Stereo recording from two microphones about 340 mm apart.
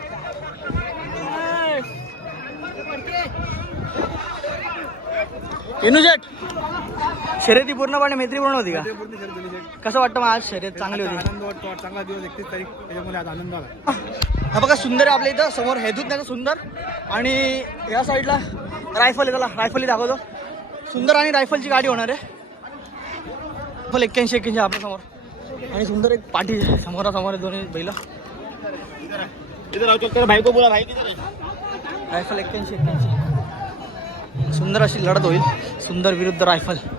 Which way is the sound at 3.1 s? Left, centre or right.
Left.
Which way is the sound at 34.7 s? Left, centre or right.
Centre.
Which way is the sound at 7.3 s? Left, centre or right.
Centre.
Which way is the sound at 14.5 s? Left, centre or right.
Centre.